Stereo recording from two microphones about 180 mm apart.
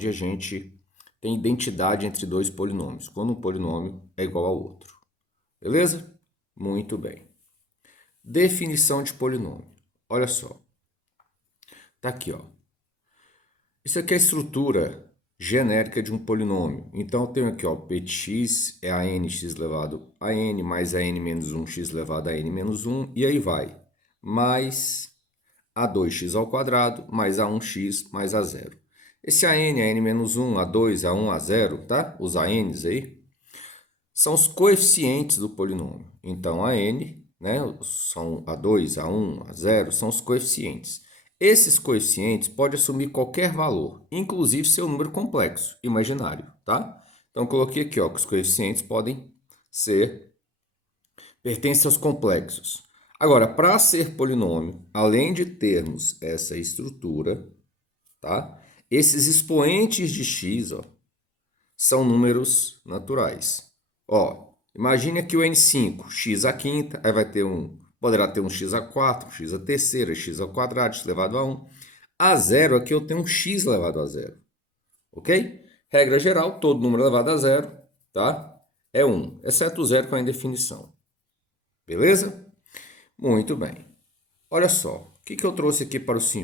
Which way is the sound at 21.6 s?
45° left (ahead or behind).